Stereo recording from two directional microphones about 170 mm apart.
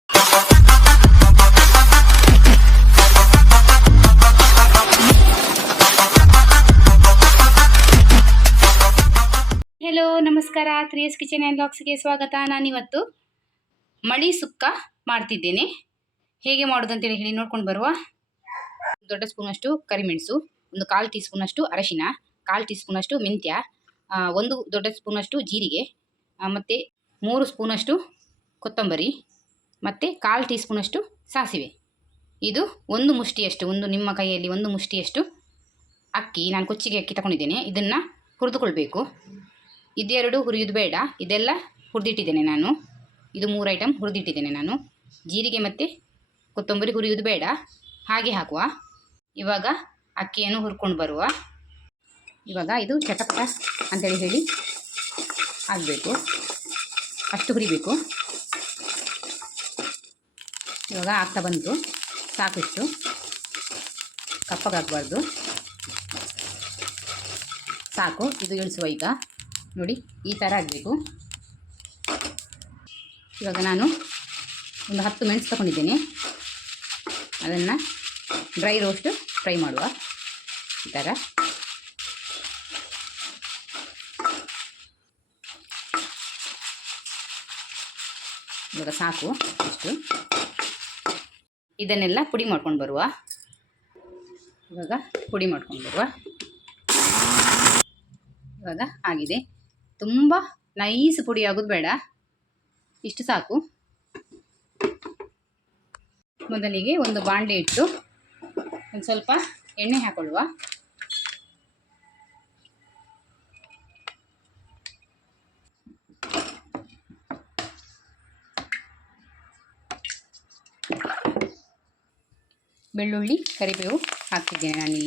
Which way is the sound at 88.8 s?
10° left (ahead or behind).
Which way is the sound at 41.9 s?
5° right (ahead or behind).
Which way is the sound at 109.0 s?
85° right.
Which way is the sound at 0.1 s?
Centre (ahead or behind).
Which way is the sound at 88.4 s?
5° right (ahead or behind).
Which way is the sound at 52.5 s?
Centre (ahead or behind).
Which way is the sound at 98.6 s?
5° left (ahead or behind).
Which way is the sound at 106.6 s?
10° right (ahead or behind).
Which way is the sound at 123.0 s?
5° left (ahead or behind).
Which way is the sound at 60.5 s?
5° left (ahead or behind).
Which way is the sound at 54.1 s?
10° right (ahead or behind).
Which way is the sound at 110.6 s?
90° right.